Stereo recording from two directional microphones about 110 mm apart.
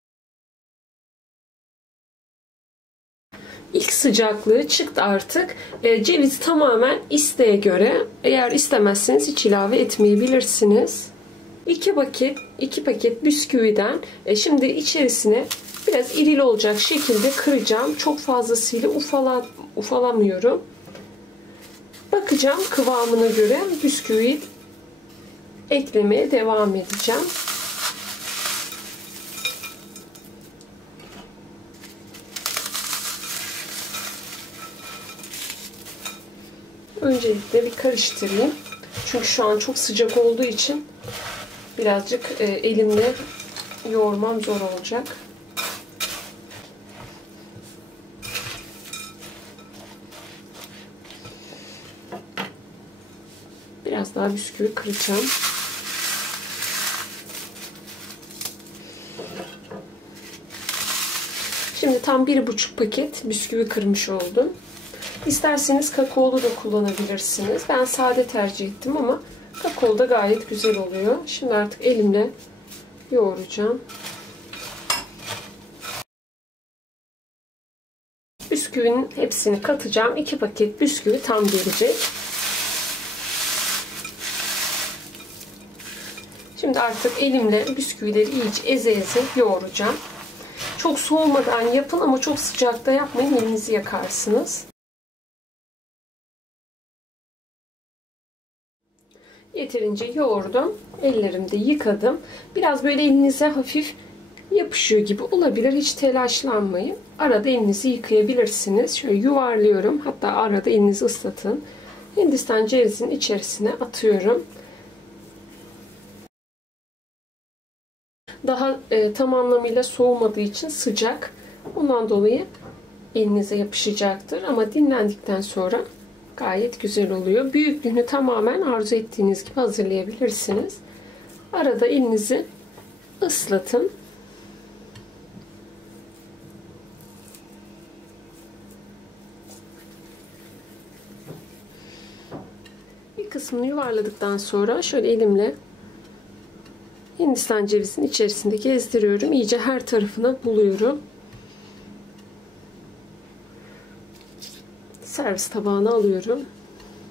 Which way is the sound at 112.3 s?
40° left (ahead or behind).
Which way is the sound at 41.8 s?
35° left (ahead or behind).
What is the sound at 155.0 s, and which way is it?
A woman's voice, 30° left (ahead or behind).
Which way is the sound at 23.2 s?
35° left (ahead or behind).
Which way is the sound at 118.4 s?
45° left (ahead or behind).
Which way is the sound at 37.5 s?
35° left (ahead or behind).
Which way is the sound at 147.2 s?
40° left (ahead or behind).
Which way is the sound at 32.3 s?
Centre (ahead or behind).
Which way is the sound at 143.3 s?
40° left (ahead or behind).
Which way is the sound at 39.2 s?
30° left (ahead or behind).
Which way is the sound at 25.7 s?
25° left (ahead or behind).